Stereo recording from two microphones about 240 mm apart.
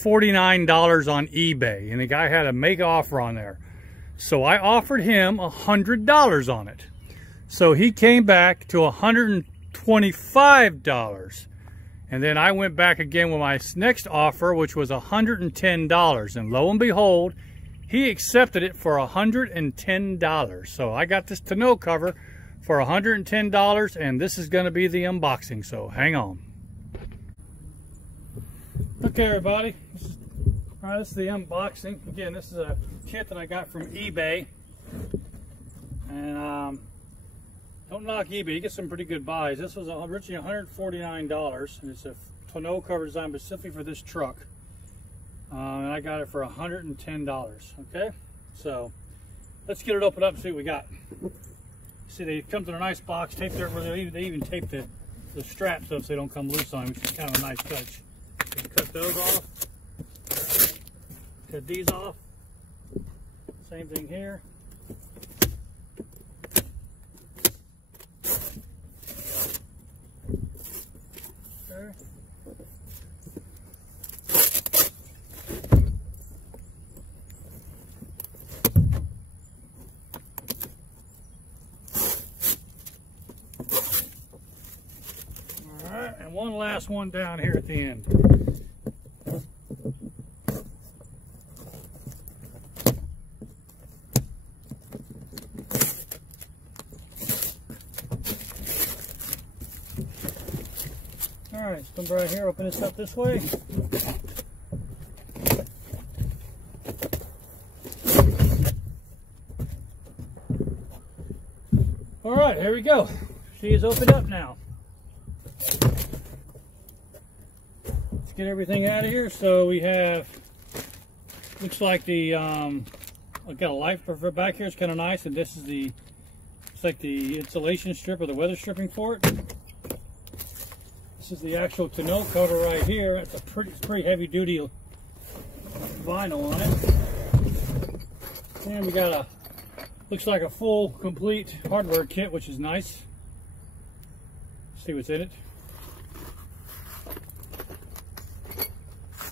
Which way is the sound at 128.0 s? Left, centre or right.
Left.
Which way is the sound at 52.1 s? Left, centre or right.
Centre.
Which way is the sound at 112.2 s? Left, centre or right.
Centre.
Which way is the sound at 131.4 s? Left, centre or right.
Left.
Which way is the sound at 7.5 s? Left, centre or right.
Centre.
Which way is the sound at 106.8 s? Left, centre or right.
Centre.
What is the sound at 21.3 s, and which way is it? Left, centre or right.
Speech, centre.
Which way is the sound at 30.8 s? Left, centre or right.
Centre.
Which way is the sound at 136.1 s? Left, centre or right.
Centre.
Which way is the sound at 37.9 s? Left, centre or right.
Centre.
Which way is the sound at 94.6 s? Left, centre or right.
Centre.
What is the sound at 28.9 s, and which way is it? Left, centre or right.
Speech, left.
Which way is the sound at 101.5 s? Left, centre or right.
Centre.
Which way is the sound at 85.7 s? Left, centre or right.
Centre.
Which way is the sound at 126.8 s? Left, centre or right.
Left.